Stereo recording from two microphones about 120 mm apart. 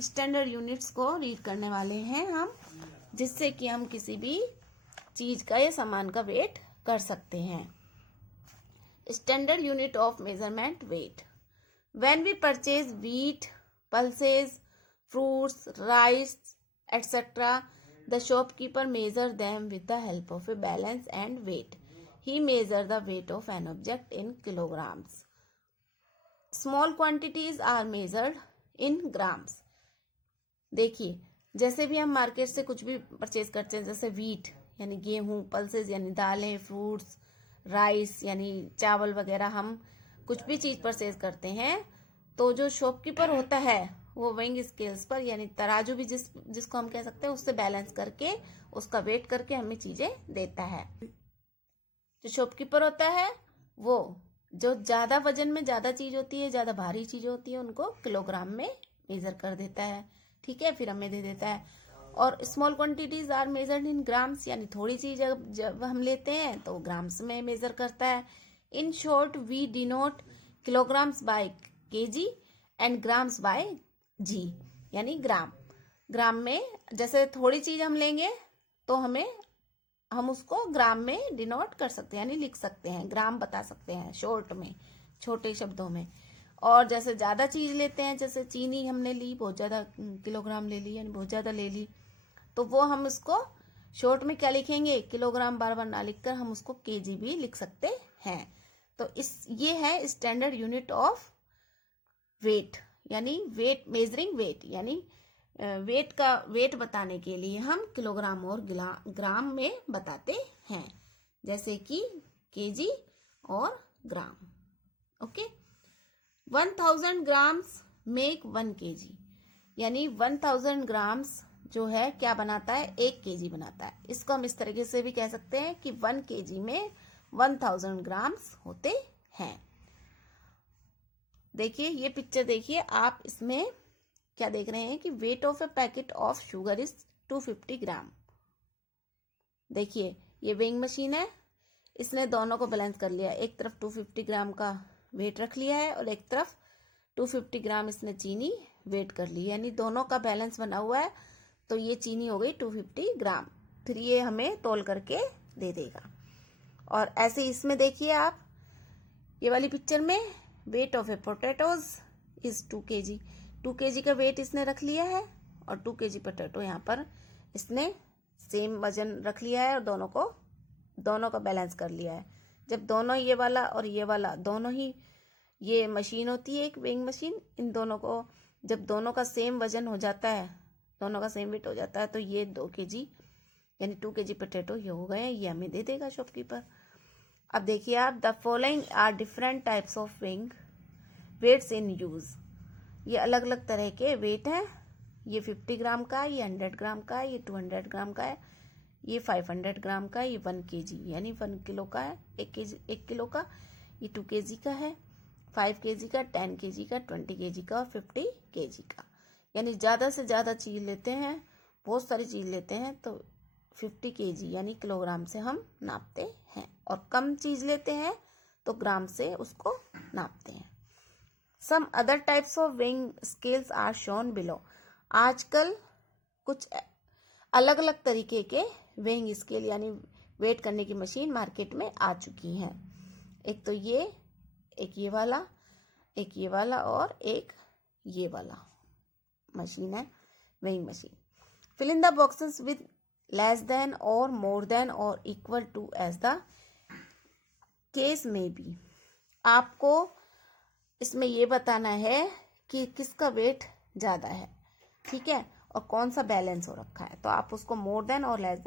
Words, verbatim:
Standard units को read करने वाले हैं हम, जिससे कि हम किसी भी चीज़ का या सामान का वेट कर सकते हैं। Standard unit of measurement wait. When we purchase wheat, pulses, fruits, rice, et cetera, the shopkeeper measures them with the help of a balance and weight. He measures the weight of an object in kilograms. Small quantities are measured in grams. देखिए, जैसे भी हम market से कुछ भी purchase करते हैं, जैसे व्हीट यानी गेहूं, पल्सेस यानी दालें, फ्रूट्स, राइस यानी चावल वगैरह, हम कुछ भी चीज़ परचेज करते हैं तो जो शॉपकीपर होता है वो वेइंग स्केल्स पर यानी तराजू भी जिस जिसको हम कह सकते हैं उससे बैलेंस करके उसका वेट करके हमें चीजें देता है। जो शॉपकीपर होता है वो जो ज्यादा वजन में ज्यादा चीज होती है, ज्यादा भारी चीज होती है, उनको किलोग्राम में मेजर कर देता है। ठीक है, फिर हमें दे देता है। और small quantities are measured in grams, यानी थोड़ी चीज जब हम लेते हैं तो ग्राम्स में मेजर करता है। In short we denote kilograms by KG and grams bye जी, यानी ग्राम। ग्राम में जैसे थोड़ी चीज हम लेंगे तो हमें हम उसको ग्राम में डिनोट कर सकते हैं, यानी लिख सकते हैं, ग्राम बता सकते हैं शॉर्ट में, छोटे शब्दों में। और जैसे ज्यादा चीज लेते हैं, जैसे चीनी हमने ली, बहुत ज्यादा किलोग्राम ले ली, यानी बहुत ज्यादा ले ली, तो वो हम उसको शॉर्ट में क्या लिखेंगे, किलोग्राम बार बार ना लिखकर हम उसको केजी भी लिख सकते हैं। तो इस ये है स्टैंडर्ड यूनिट ऑफ वेट, यानी वेट, मेजरिंग वेट, यानी वेट का वेट बताने के लिए हम किलोग्राम और ग्राम में बताते हैं, जैसे कि केजी और ग्राम। Okay, one thousand grams make one KG, यानी वन थाउजेंड ग्राम्स जो है क्या बनाता है, एक केजी बनाता है। इसको हम इस तरीके से भी कह सकते हैं कि वन केजी में वन थाउजेंड ग्राम्स होते हैं। देखिए ये पिक्चर देखिए आप, इसमें क्या देख रहे हैं कि weight of A packet of sugar is to fifty gram. देखिए ये वेइंग मशीन है, इसने दोनों को बैलेंस कर लिया, एक तरफ टू फिफ्टी ग्राम का वेट रख लिया है और एक तरफ टू फिफ्टी ग्राम इसने चीनी वेट कर ली, यानी दोनों का बैलेंस बना हुआ है। तो ये चीनी हो गई टू फिफ्टी ग्राम, फिर ये हमें तोल करके दे देगा। और ऐसे इसमें देखिए आप, ये वाली पिक्चर में weight of A potatoes is two KG, two KG का वेट इसने रख लिया है और टू केजी पोटैटो यहाँ पर इसने सेम वजन रख लिया है और दोनों को दोनों का बैलेंस कर लिया है। जब दोनों ये वाला और ये वाला दोनों ही, ये मशीन होती है एक वेइंग मशीन, इन दोनों को जब दोनों का सेम वजन हो जाता है, दोनों का सेम वेट हो जाता है, तो ये दो केजी यानी टू केजी पोटैटो ये हो गए, ये हमें दे देगा शॉपकीपर। अब देखिए आप, the following are different types of weighing weights in use, ये अलग अलग तरह के वेट हैं। ये फिफ्टी ग्राम का है, ये हंड्रेड ग्राम का है, ये टू हंड्रेड ग्राम का है, ये फाइव हंड्रेड ग्राम का है, ये वन केजी यानी वन किलो का है, एक केजी एक किलो का, ये टू केजी का है, फाइव केजी का, टेन केजी का, ट्वेंटी केजी का और फिफ्टी केजी का। यानी ज़्यादा से ज़्यादा चीज़ लेते हैं, बहुत सारी चीज़ लेते हैं तो फिफ्टी केजी यानी किलोग्राम से हम नापते हैं, और कम चीज़ लेते हैं तो ग्राम से उसको नापते हैं। Some other types of weighing scales are shown below. आजकल कुछ अलग अलग तरीके के वेइंग स्केल यानी वेट करने की मशीन मार्केट में आ चुकी हैं। एक तो ये, एक ये वाला, एक ये वाला और एक ये वाला मशीन है weighing machine. Fill in the boxes with less than और मोर देन और equal to as the case में बी। आपको इसमें ये बताना है कि किसका वेट ज्यादा है, ठीक है, और कौन सा बैलेंस हो रखा है। तो आप उसको मोर देन और लेस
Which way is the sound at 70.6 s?
40° left (ahead or behind).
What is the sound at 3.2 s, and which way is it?
Speech, 45° left (ahead or behind).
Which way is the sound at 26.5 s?
35° left (ahead or behind).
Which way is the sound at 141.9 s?
40° left (ahead or behind).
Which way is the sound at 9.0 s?
35° left (ahead or behind).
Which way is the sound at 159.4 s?
30° left (ahead or behind).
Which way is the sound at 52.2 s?
40° left (ahead or behind).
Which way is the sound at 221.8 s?
25° left (ahead or behind).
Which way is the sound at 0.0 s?
30° left (ahead or behind).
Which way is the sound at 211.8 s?
30° left (ahead or behind).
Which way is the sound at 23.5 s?
35° left (ahead or behind).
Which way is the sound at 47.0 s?
35° left (ahead or behind).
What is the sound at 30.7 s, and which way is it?
A woman's voice, 35° left (ahead or behind).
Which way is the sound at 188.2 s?
15° left (ahead or behind).